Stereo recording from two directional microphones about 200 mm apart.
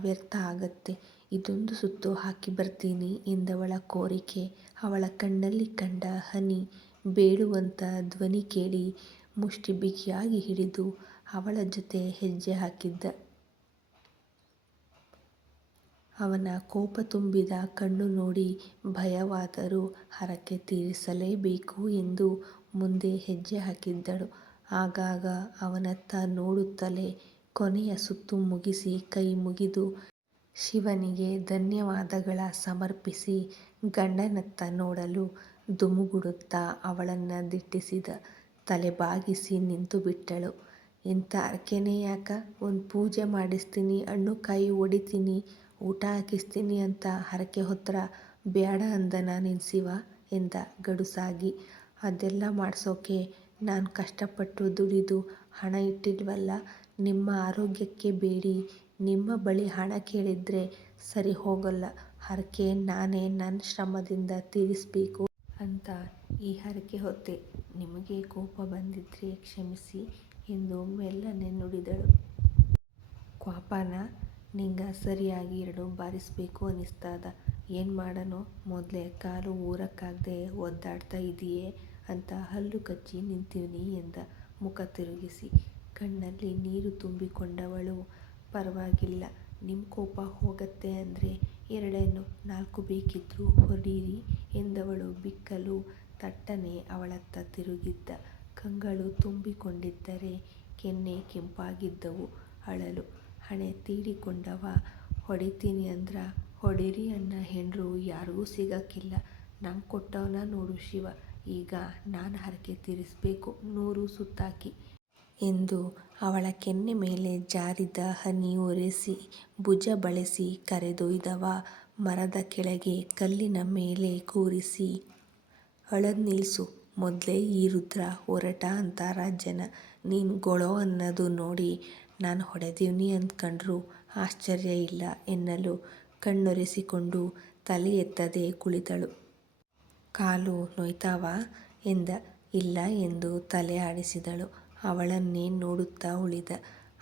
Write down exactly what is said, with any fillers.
ವ್ಯರ್ಥ ಆಗತ್ತೆ. ಇದೊಂದು ಸುತ್ತು ಹಾಕಿ ಬರ್ತೀನಿ ಎಂದವಳ ಕೋರಿಕೆ, ಅವಳ ಕಣ್ಣಲ್ಲಿ ಕಂಡ ಹನಿ, ಬೇಡುವಂಥ ಧ್ವನಿ ಕೇಳಿ ಮುಷ್ಟಿ ಬಿಗಿಯಾಗಿ ಹಿಡಿದು ಅವಳ ಜೊತೆ ಹೆಜ್ಜೆ ಹಾಕಿದ್ದ. ಅವನ ಕೋಪ ತುಂಬಿದ ಕಣ್ಣು ನೋಡಿ ಭಯವಾದರೂ ಹರಕೆ ತೀರಿಸಲೇಬೇಕು ಎಂದು ಮುಂದೆ ಹೆಜ್ಜೆ ಹಾಕಿದ್ದಳು. ಆಗಾಗ ಅವನತ್ತ ನೋಡುತ್ತಲೇ ಕೊನೆಯ ಸುತ್ತು ಮುಗಿಸಿ ಕೈ ಮುಗಿದು ಶಿವನಿಗೆ ಧನ್ಯವಾದಗಳ ಸಮರ್ಪಿಸಿ ಗಂಡನತ್ತ ನೋಡಲು ದುಮುಗುಡುತ್ತಾ ಅವಳನ್ನು ದಿಟ್ಟಿಸಿದ. ತಲೆ ಬಾಗಿಸಿ ನಿಂತು ಬಿಟ್ಟಳು. ಎಂಥ ಹರಕೆನೇ ಯಾಕ? ಒಂದು ಪೂಜೆ ಮಾಡಿಸ್ತೀನಿ, ಹಣ್ಣು ಕಾಯಿ ಒಡಿತೀನಿ, ಊಟ ಹಾಕಿಸ್ತೀನಿ ಅಂತ ಹರಕೆ ಹೊತ್ರ ಬ್ಯಾಡ ಅಂದನ ನಿನ್ನ ಶಿವ ಎಂದ ಗಡುಸಾಗಿ. ಅದೆಲ್ಲ ಮಾಡಿಸೋಕೆ ನಾನು ಕಷ್ಟಪಟ್ಟು ದುಡಿದು ಹಣ ಇಟ್ಟಿಲ್ವಲ್ಲ. ನಿಮ್ಮ ಆರೋಗ್ಯಕ್ಕೆ ಬೇಡಿ ನಿಮ್ಮ ಬಳಿ ಹಣ ಕೇಳಿದರೆ ಸರಿ ಹೋಗಲ್ಲ. ಹರಕೆ ನಾನೇ ನನ್ನ ಶ್ರಮದಿಂದ ತೀರಿಸಬೇಕು ಅಂತ ಈ ಹರಕೆ ಹೊತ್ತೆ. ನಿಮಗೆ ಕೋಪ ಬಂದಿದ್ರೆ ಕ್ಷಮಿಸಿ ಎಂದು ಮೆಲ್ಲನೆ ನುಡಿದಳು. ಕ್ವಾಪಾನ ನಿಂಗೆ ಸರಿಯಾಗಿ ಎರಡು ಬಾರಿಸಬೇಕು ಅನ್ನಿಸ್ತದ. ಏನು ಮಾಡನೋ? ಮೊದಲೇ ಕಾಲು ಊರಕ್ಕಾಗದೆ ಒದ್ದಾಡ್ತಾ ಇದೆಯೇ ಅಂತ ಹಲ್ಲು ಕಚ್ಚಿ ನಿಂತೀವಿ ಎಂದ ಮುಖ ತಿರುಗಿಸಿ. ಕಣ್ಣಲ್ಲಿ ನೀರು ತುಂಬಿಕೊಂಡವಳು, ಪರವಾಗಿಲ್ಲ, ನಿಮ್ಮ ಕೋಪ ಹೋಗತ್ತೆ ಅಂದರೆ ಎರಡೇನು ನಾಲ್ಕು ಬೇಕಿದ್ರೂ ಹೊಡೀರಿ ಎಂದವಳು ಬಿಕ್ಕಲು ತಟ್ಟನೆ ಅವಳತ್ತ ತಿರುಗಿದ್ದ. ಕಂಗಳು ತುಂಬಿಕೊಂಡಿದ್ದರೆ ಕೆನ್ನೆ ಕೆಂಪಾಗಿದ್ದವು. ಅಳಲು. ಹಣೆ ತೀಡಿಕೊಂಡವ, ಹೊಡಿತೀನಿ ಅಂದ್ರ ಹೊಡೀರಿ ಅನ್ನ ಹೆಂಡ್ರು ಯಾರಿಗೂ ಸಿಗಕ್ಕಿಲ್ಲ. ನಂಗೆ ಕೊಟ್ಟವನ ನೋಡು ಶಿವ, ಈಗ ನಾನು ಹರಕೆ ತೀರಿಸಬೇಕು ನೂರು ಸುತ್ತಾಕಿ ಎಂದು ಅವಳ ಕೆನ್ನೆ ಮೇಲೆ ಜಾರಿದ ಹನಿ ಒರೆಸಿ ಭುಜ ಬಳಸಿ ಕರೆದೊಯ್ದವ ಮರದ ಕೆಳಗೆ ಕಲ್ಲಿನ ಮೇಲೆ ಕೂರಿಸಿ, ಅಳದ್ ನಿಲ್ಲಿಸು, ಮೊದಲೇ ಈ ರುದ್ರ ಹೊರಟ ಅಂತಾರ ಜನ. ನೀನು ಗೊಳೋ ಅನ್ನೋದು ನೋಡಿ ನಾನು ಹೊಡೆದೀವ್ನಿ ಅಂದ್ಕೊಂಡ್ರು ಆಶ್ಚರ್ಯ ಇಲ್ಲ ಎನ್ನಲು ಕಣ್ಣೊರೆಸಿಕೊಂಡು ತಲೆ ಎತ್ತದೆ ಕುಳಿತಳು. ಕಾಲು ನೋಯ್ತಾವ ಎಂದ. ಇಲ್ಲ ಎಂದು ತಲೆ ಆಡಿಸಿದಳು. ಅವಳನ್ನೇ ನೋಡುತ್ತಾ ಉಳಿದ.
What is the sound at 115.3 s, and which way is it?
A woman's voice, 20° right (ahead or behind).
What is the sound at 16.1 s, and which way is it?
A woman's voice, 20° right (ahead or behind).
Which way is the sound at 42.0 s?
20° right (ahead or behind).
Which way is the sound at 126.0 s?
20° right (ahead or behind).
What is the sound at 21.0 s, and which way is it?
A woman's voice, 20° right (ahead or behind).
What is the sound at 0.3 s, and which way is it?
A woman's voice, 20° right (ahead or behind).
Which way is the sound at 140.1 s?
20° right (ahead or behind).